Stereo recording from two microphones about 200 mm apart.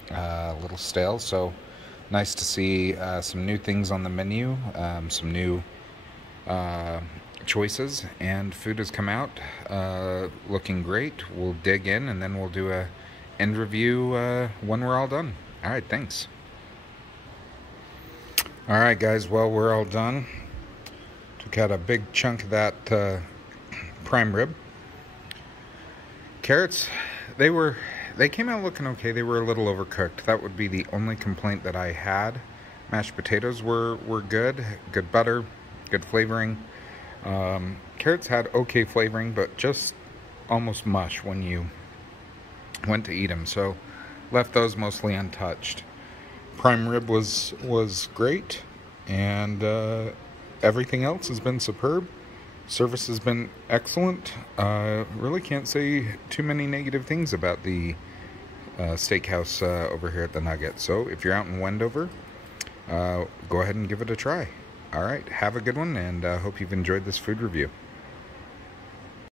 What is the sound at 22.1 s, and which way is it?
Speech, centre (ahead or behind).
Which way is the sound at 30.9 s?
5° left (ahead or behind).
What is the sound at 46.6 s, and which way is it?
Speech, centre (ahead or behind).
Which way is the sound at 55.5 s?
10° right (ahead or behind).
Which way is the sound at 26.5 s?
5° left (ahead or behind).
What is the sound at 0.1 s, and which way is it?
Speech, centre (ahead or behind).